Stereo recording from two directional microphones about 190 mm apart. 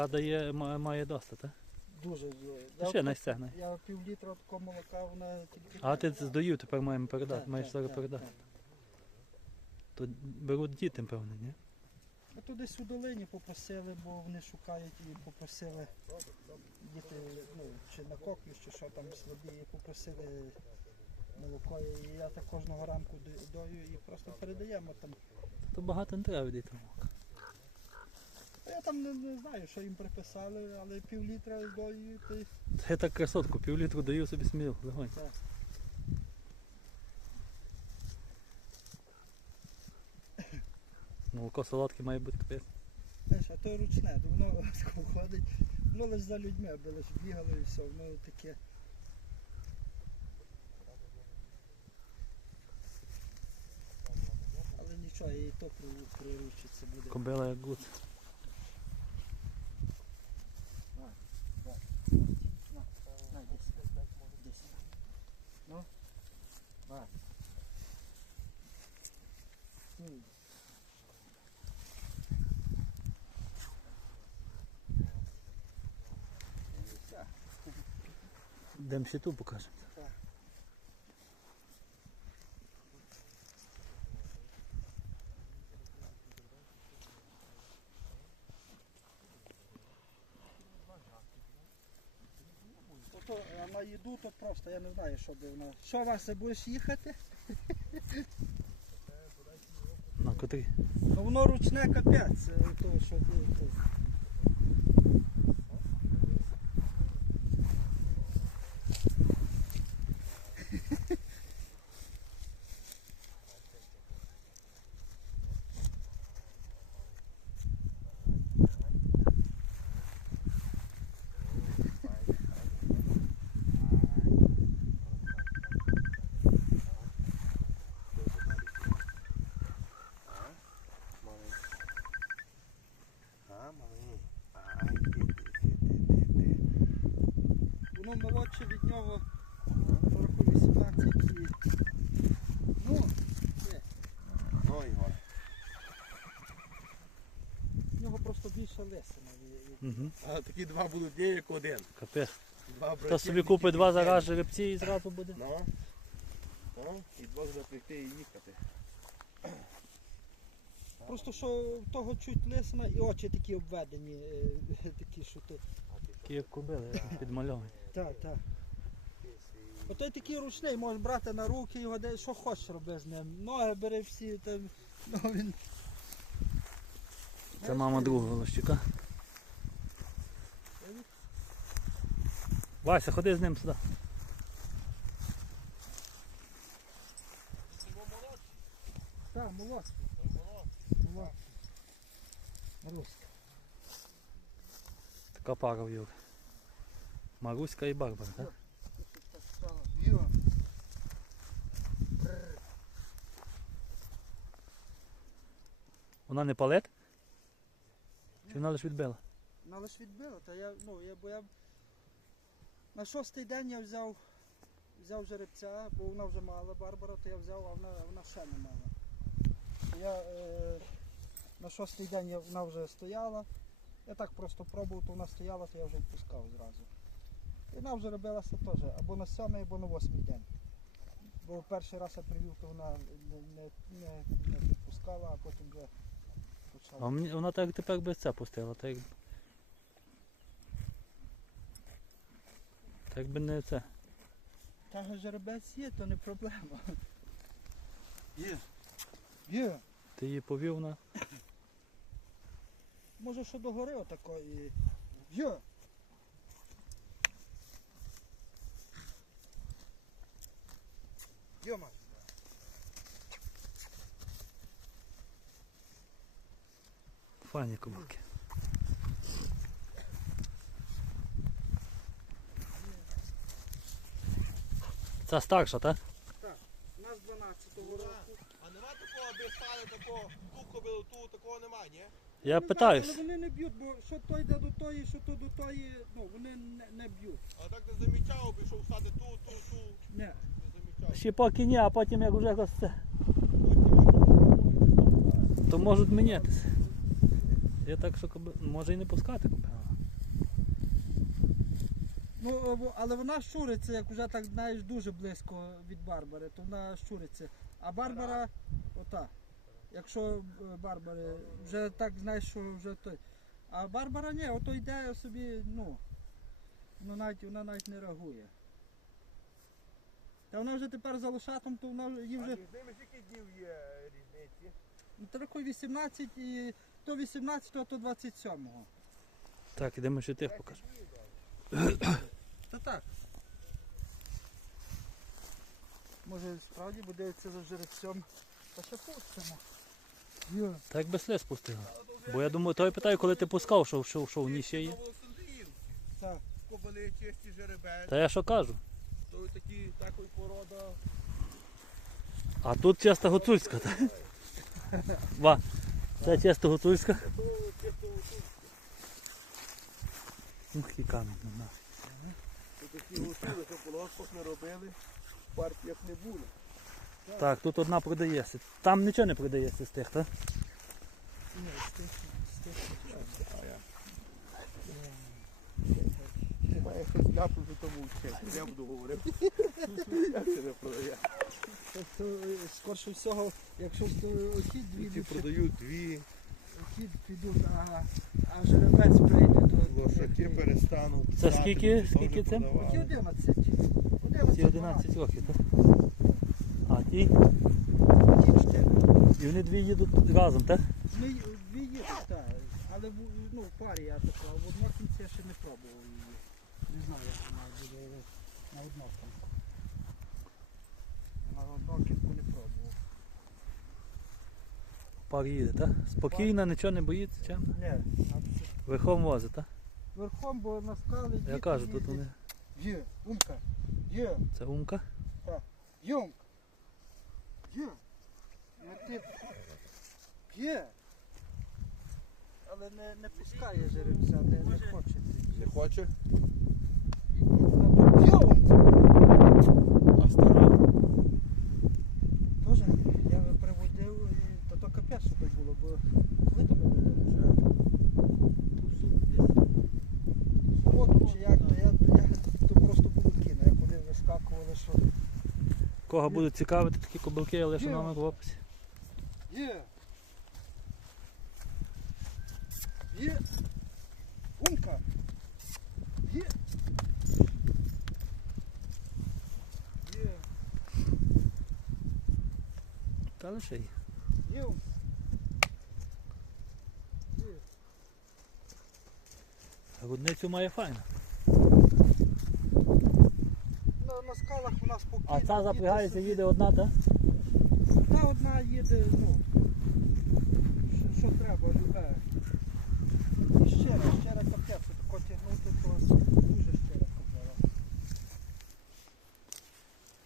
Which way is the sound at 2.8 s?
Centre (ahead or behind).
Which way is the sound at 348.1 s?
Centre (ahead or behind).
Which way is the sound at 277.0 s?
75° right (ahead or behind).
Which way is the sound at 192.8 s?
55° right (ahead or behind).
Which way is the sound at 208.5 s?
5° right (ahead or behind).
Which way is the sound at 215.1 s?
25° left (ahead or behind).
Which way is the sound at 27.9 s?
25° right (ahead or behind).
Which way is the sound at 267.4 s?
Centre (ahead or behind).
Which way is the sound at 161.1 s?
35° left (ahead or behind).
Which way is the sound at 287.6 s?
35° left (ahead or behind).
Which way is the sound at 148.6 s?
30° left (ahead or behind).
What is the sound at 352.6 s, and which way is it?
Speech, 5° right (ahead or behind).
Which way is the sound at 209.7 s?
20° left (ahead or behind).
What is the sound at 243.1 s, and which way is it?
Speech, 10° left (ahead or behind).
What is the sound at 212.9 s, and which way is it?
Speech, 25° left (ahead or behind).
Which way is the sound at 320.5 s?
75° right (ahead or behind).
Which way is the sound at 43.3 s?
50° left (ahead or behind).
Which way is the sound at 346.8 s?
55° right (ahead or behind).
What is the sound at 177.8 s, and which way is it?
Speech, 5° right (ahead or behind).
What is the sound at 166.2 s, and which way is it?
Speech, 5° left (ahead or behind).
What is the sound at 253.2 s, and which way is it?
Speech, 40° left (ahead or behind).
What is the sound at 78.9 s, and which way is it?
Speech, 15° right (ahead or behind).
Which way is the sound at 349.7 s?
60° right (ahead or behind).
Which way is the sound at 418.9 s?
5° right (ahead or behind).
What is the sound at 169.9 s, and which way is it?
Speech, 30° left (ahead or behind).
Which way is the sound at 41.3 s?
10° right (ahead or behind).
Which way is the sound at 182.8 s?
10° right (ahead or behind).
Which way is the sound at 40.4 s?
40° left (ahead or behind).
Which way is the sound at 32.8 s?
5° right (ahead or behind).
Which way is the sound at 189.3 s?
55° right (ahead or behind).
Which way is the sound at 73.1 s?
15° right (ahead or behind).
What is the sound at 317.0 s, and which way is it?
Speech, 75° right (ahead or behind).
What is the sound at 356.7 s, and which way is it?
Speech, 15° right (ahead or behind).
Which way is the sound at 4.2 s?
35° left (ahead or behind).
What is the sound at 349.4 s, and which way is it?
Speech, 70° right (ahead or behind).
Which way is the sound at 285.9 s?
70° right (ahead or behind).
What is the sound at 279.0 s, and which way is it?
Neigh, 45° left (ahead or behind).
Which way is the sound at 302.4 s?
70° right (ahead or behind).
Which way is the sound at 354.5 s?
70° right (ahead or behind).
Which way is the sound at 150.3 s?
75° right (ahead or behind).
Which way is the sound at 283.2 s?
70° right (ahead or behind).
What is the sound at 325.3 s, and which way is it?
Speech, 70° right (ahead or behind).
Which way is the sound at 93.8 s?
45° left (ahead or behind).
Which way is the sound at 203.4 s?
10° left (ahead or behind).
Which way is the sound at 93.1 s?
70° left (ahead or behind).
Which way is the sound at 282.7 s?
Centre (ahead or behind).